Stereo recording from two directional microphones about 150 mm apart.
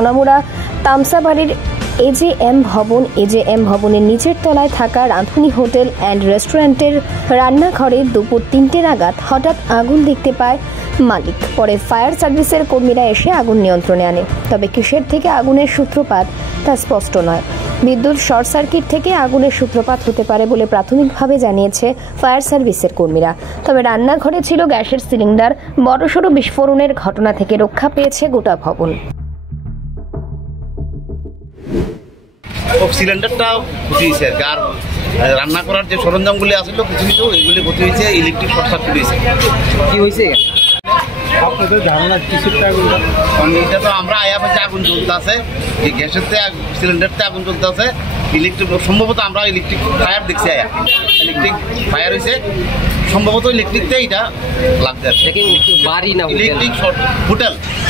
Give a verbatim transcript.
Sonamura তামসাবাড়ির AJM ভবন AJM ভবনের নিচের তলায় থাকা রাঁধুনি হোটেল অ্যান্ড রেস্টুরেন্টের রান্নাঘরে দুপুর তিনটে নাগাদ হঠাৎ আগুন দেখতে পায় মালিক। পরে ফায়ার সার্ভিসের কর্মীরা এসে আগুন নিয়ন্ত্রণে আনে, তবে কিসের থেকে আগুনের সূত্রপাত তা স্পষ্ট নয়। বিদ্যুৎ শর্ট সার্কিট থেকে আগুনের সূত্রপাত হতে পারে বলে প্রাথমিকভাবে জানিয়েছে ফায়ার সার্ভিসের কর্মীরা। তবে রান্নাঘরে ছিল গ্যাসের সিলিন্ডার। বড়সড় বিস্ফোরণের ঘটনা থেকে রক্ষা পেয়েছে গোটা ভবন। সিলিন্ডারটা ক্ষতি হয়েছে আর রান্না করার যে সরঞ্জামগুলি আসলো কিছু কিছু এগুলি ক্ষতি হয়েছে, ইলেকট্রিক শর্ট সার্কিট হয়েছে। কি হয়েছে আপনাদের ধারণা কিসের আগুন? এটা তো আমরা আয়া পাশে আগুন জ্বলতে আছে, যে গ্যাসের সিলিন্ডারতে আগুন জ্বলতে আছে, ইলেকট্রিক সম্ভবত আমরা ইলেকট্রিক ফায়ার দেখছি, আয়া ইলেকট্রিক ফায়ার হয়েছে সম্ভবত ইলেকট্রিকতে এটা লাগছে। বাড়ি না ইলেকট্রিক হোটেল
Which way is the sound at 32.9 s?
5° right (ahead or behind).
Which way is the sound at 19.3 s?
15° right (ahead or behind).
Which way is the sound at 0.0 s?
10° right (ahead or behind).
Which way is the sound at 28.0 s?
20° right (ahead or behind).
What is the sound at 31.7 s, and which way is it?
Whoosh, centre (ahead or behind).